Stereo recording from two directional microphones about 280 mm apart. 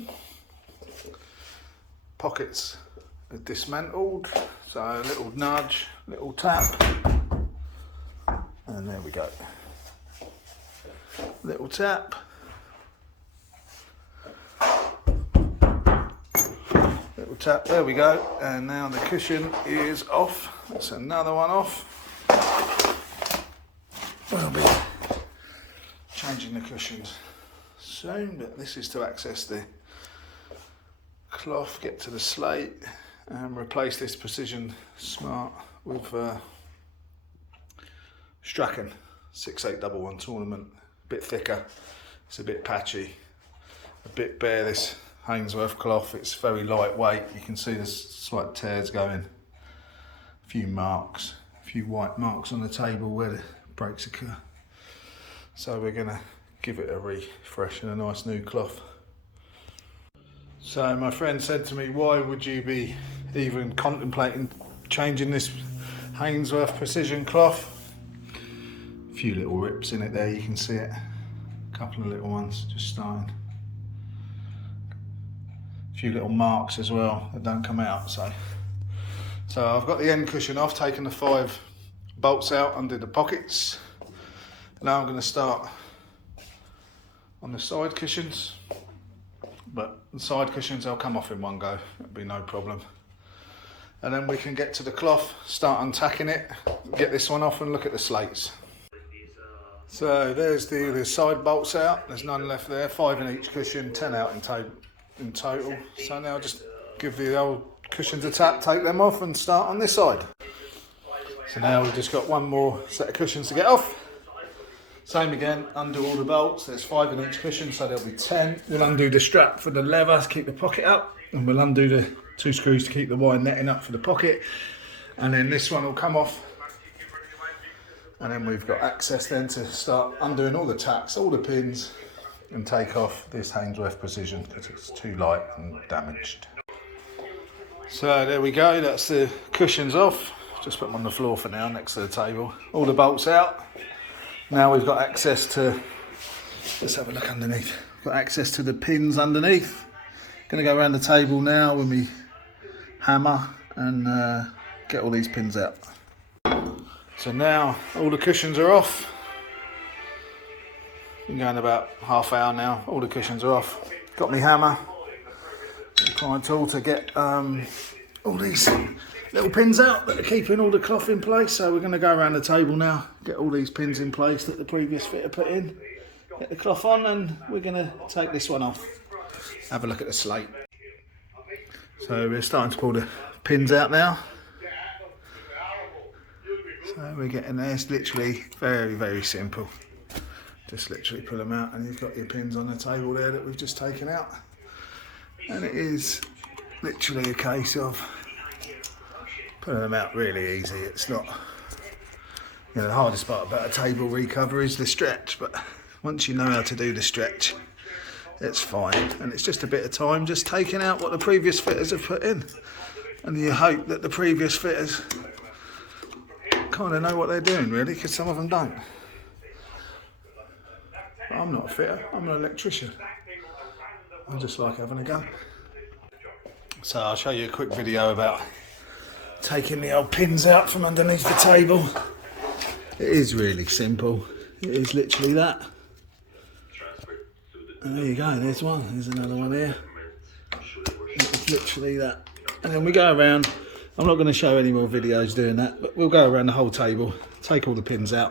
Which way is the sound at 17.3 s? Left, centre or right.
Centre.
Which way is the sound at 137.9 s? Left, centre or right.
Centre.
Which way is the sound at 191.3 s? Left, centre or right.
Left.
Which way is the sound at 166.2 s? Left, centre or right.
Centre.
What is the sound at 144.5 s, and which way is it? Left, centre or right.
Speech, centre.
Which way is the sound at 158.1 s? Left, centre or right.
Centre.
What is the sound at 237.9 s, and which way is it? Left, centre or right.
Speech, right.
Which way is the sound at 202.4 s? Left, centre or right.
Centre.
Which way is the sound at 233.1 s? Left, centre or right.
Centre.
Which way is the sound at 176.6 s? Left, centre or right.
Right.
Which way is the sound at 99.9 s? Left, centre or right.
Centre.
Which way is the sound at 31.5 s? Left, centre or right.
Centre.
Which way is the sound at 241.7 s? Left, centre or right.
Right.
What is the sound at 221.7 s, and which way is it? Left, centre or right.
Speech, left.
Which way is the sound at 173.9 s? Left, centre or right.
Right.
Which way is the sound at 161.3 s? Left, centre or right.
Centre.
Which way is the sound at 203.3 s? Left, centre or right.
Centre.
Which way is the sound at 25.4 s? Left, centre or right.
Centre.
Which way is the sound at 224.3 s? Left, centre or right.
Left.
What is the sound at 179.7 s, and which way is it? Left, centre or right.
Speech, centre.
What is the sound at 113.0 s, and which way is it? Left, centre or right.
Speech, centre.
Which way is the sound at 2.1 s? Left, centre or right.
Centre.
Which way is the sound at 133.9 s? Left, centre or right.
Centre.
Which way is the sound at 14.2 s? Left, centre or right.
Centre.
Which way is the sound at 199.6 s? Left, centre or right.
Centre.